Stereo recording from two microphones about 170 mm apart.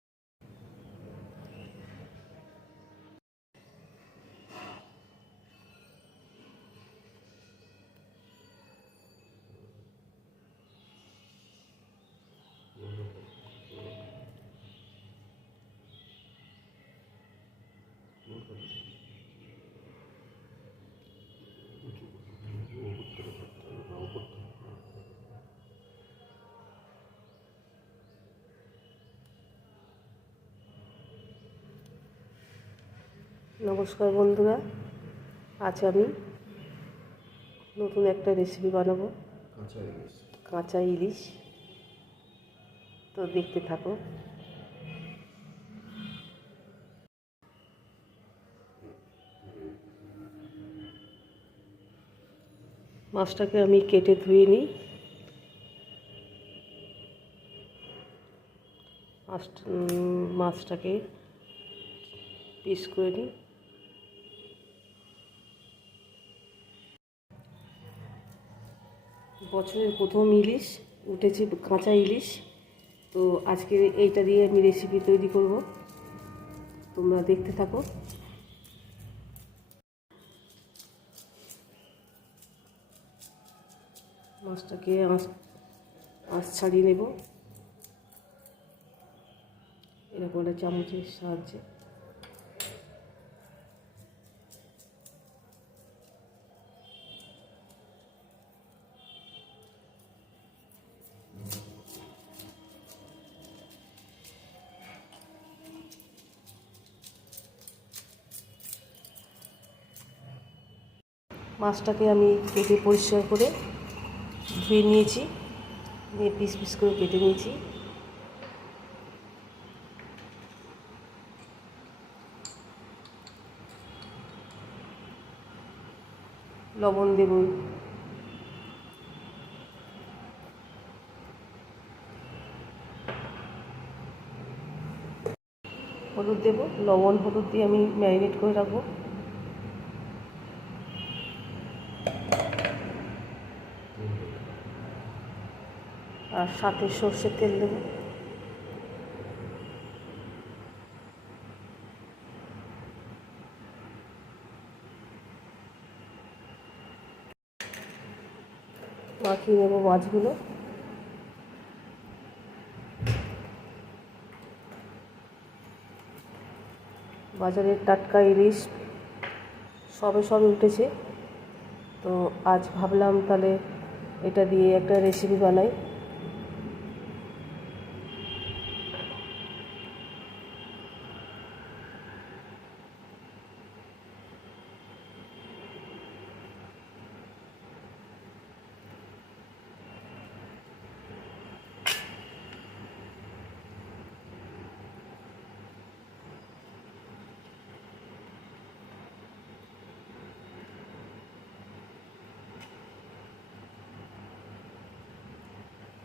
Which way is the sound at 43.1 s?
Centre (ahead or behind).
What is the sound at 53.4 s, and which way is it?
A woman's voice, centre (ahead or behind).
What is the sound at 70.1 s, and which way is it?
Speech, 55° left (ahead or behind).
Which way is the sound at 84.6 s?
60° left (ahead or behind).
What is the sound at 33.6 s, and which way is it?
Speech, 5° left (ahead or behind).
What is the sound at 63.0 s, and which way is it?
A woman's voice, centre (ahead or behind).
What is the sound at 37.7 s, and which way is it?
Speech, 5° left (ahead or behind).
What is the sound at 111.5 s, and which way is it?
A woman's voice, 5° left (ahead or behind).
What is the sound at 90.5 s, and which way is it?
Speech, 65° left (ahead or behind).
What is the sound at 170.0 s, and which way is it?
Speech, 5° left (ahead or behind).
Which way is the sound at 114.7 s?
Centre (ahead or behind).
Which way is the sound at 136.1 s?
Centre (ahead or behind).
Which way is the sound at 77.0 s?
50° left (ahead or behind).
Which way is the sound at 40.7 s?
Centre (ahead or behind).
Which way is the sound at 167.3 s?
5° left (ahead or behind).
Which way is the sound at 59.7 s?
Centre (ahead or behind).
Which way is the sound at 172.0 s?
5° left (ahead or behind).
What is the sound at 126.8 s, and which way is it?
A man's voice, centre (ahead or behind).